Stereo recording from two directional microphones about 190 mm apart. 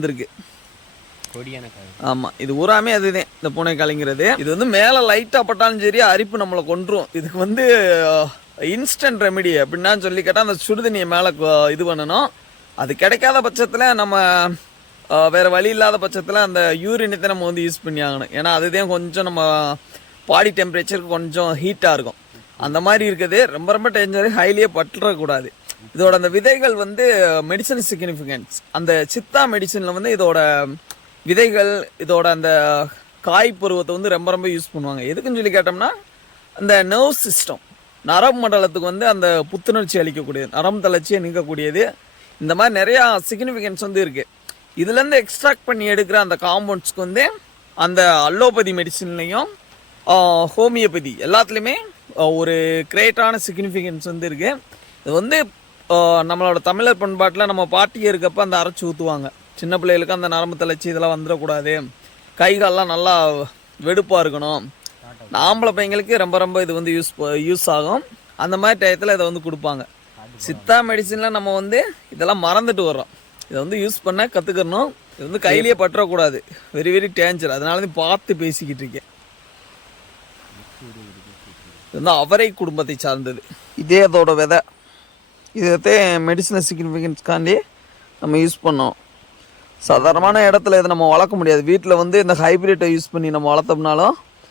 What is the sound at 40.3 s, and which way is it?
Speech, 25° left (ahead or behind).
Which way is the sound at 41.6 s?
5° left (ahead or behind).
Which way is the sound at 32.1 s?
10° left (ahead or behind).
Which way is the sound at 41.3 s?
25° left (ahead or behind).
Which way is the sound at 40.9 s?
10° left (ahead or behind).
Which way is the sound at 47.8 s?
Centre (ahead or behind).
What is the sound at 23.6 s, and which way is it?
Speech, 15° left (ahead or behind).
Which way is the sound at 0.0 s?
Centre (ahead or behind).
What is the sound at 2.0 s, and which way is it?
Speech, 5° left (ahead or behind).